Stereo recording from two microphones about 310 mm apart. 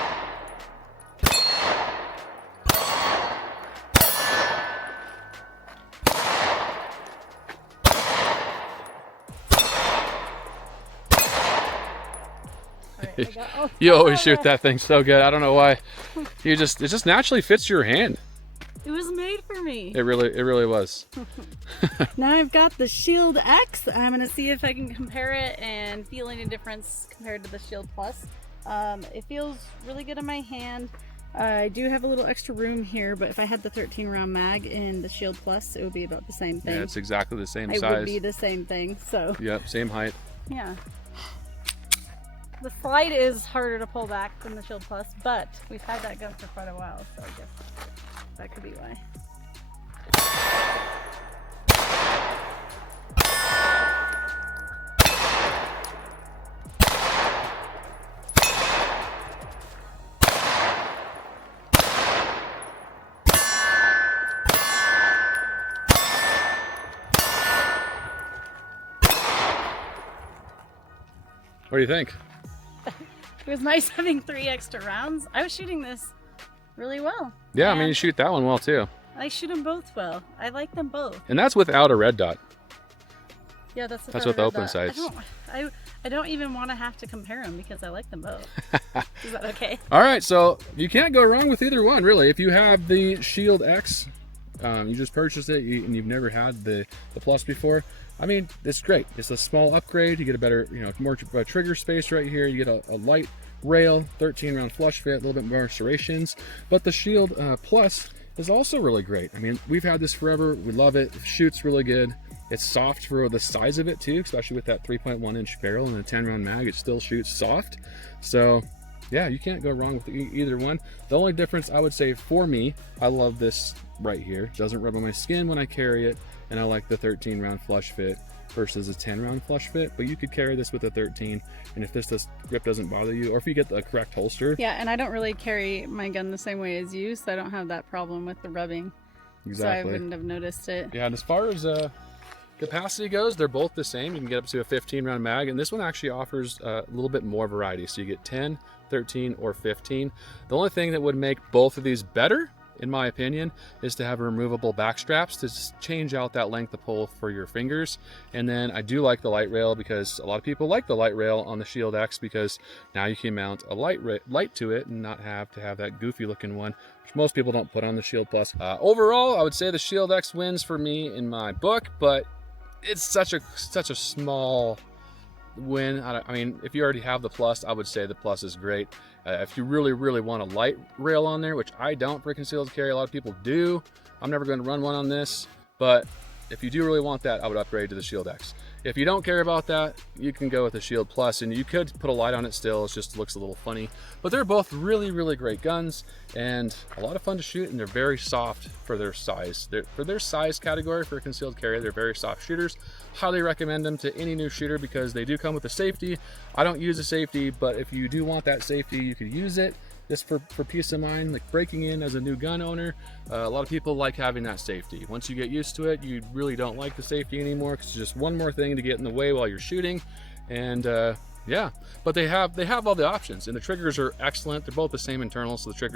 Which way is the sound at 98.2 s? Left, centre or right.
Centre.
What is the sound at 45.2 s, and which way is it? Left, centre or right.
Speech, centre.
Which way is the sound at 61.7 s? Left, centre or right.
Centre.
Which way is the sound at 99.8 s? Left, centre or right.
Left.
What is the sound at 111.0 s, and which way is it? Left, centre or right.
Speech, centre.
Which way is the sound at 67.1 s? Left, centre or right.
Centre.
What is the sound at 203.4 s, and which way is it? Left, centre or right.
Speech, centre.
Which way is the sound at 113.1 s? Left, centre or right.
Left.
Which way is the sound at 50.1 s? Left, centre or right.
Centre.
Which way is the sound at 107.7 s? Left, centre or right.
Left.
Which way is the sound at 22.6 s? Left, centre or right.
Centre.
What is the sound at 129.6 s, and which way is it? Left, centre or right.
Speech, centre.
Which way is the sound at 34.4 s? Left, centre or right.
Centre.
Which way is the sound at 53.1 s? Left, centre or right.
Centre.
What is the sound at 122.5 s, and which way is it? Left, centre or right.
Speech, centre.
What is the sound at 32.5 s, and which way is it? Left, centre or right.
Speech, left.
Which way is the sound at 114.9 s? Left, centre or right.
Left.